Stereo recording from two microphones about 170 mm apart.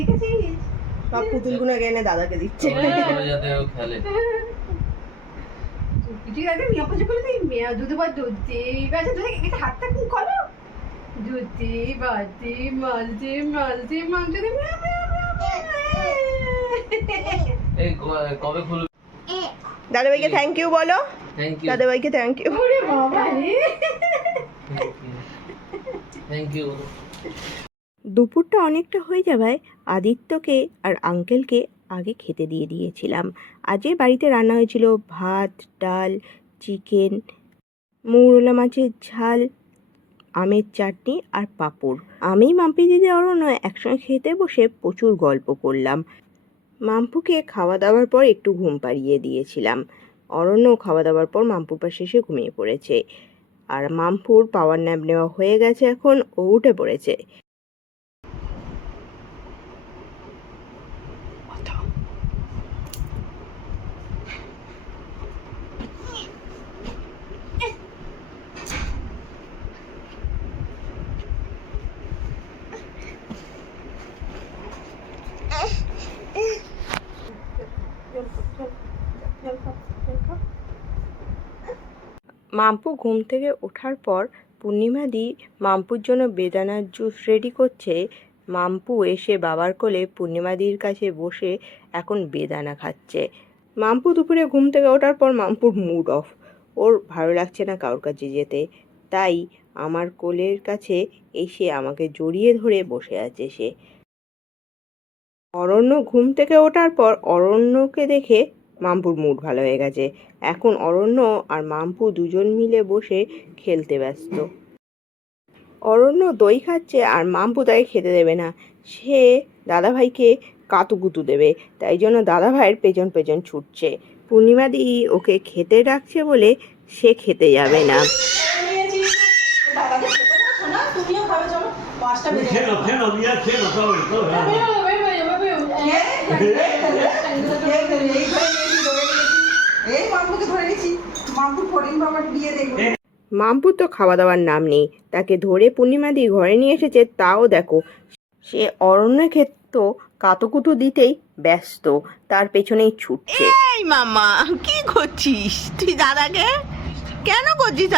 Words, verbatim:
সব পুতুলগুলো এনে দাদাকে দিচ্ছে যাতে ও খেলে। ঠিক আছে নিয়ে পয়সা করে দিই মেয়া দুধ বা দুধি বাজে দুধে একটা হাতটা কি করো দুধি বাজি মালজি মালজি মাংস দি এই কবে খুলবে? দাদা ভাইকে থ্যাংক ইউ বলো। থ্যাংক ইউ দাদা ভাইকে থ্যাংক ইউ। ওরে বাবা রে থ্যাংক ইউ। দুপুরটা অনেকটা হয়ে যাওয়ায় আদিত্যকে আর আঙ্কেলকে আগে খেতে দিয়ে দিয়েছিলাম। আজকে বাড়িতে রান্না হয়েছিল ভাত, ডাল, চিকেন, মৌরলা মাছের ঝাল, আমের চাটনি আর পাঁপড়। আমি মাম্পি দিদি অরণ্য একসঙ্গে খেতে বসে প্রচুর গল্প করলাম। মাম্পুকে খাওয়া দাওয়ার পর একটু ঘুম পাড়িয়ে দিয়েছিলাম। অরণ্য খাওয়া দাওয়ার পর মাম্পুর পাশে এসে ঘুমিয়ে পড়েছে। আর মাম্পুর পাওয়ার ন্যাপ নেওয়া হয়ে গেছে, এখন ও উঠে পড়েছে। মাম্পু ঘুম থেকে ওঠার পর পূর্ণিমাদি মাম্পুর জন্য বেদানার জুস রেডি করছে। মাম্পু এসে বাবার কোলে পূর্ণিমাদির কাছে বসে এখন বেদানা খাচ্ছে। মাম্পু দুপুরে ঘুম থেকে ওঠার পর মাম্পুর মুড অফ, ওর ভালো লাগছে না কারোর কাছে যেতে, তাই আমার কোলের কাছে এসে আমাকে জড়িয়ে ধরে বসে আছে সে। অরণ্য ঘুম থেকে ওঠার পর অরণ্যকে দেখে মাম্পুর মুড ভালো হয়ে গেছে। এখন অরণ্য আর মাম্পু দুজন মিলে বসে খেলতে ব্যস্ত। অরণ্য দই খাচ্ছে আর মাম্পু তাকে খেতে দেবে না, সে দাদাভাইকে কাতুকুতু দেবে, তাই জন্য দাদাভাইয়ের পেছন পেছন ছুটছে। পূর্ণিমাদি ওকে খেতে ডাকছে বলে সে খেতে যাবে না। মাম্পুর তো খাওয়া দাওয়ার নাম নেই, তাকে ধরে পূর্ণিমাদি ঘরে নিয়ে এসেছে, তাও দেখো সে অরণ্যকে তো কাতুকুতু দিতেই ব্যস্ত, তার পেছনেই ছুটছে। এই মামা কি করছিস তুই? দাদাকে কেন করছিস?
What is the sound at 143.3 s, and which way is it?
Speech, 10° left (ahead or behind).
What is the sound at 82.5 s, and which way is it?
Speech, 10° left (ahead or behind).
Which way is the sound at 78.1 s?
10° right (ahead or behind).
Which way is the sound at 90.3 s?
10° left (ahead or behind).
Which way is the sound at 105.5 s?
5° left (ahead or behind).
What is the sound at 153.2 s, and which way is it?
Speech, 10° right (ahead or behind).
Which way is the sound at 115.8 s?
10° left (ahead or behind).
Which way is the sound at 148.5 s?
25° left (ahead or behind).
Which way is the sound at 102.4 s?
45° right (ahead or behind).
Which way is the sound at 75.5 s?
Centre (ahead or behind).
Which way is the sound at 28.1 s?
15° left (ahead or behind).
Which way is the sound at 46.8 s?
10° left (ahead or behind).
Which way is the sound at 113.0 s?
Centre (ahead or behind).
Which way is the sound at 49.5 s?
15° left (ahead or behind).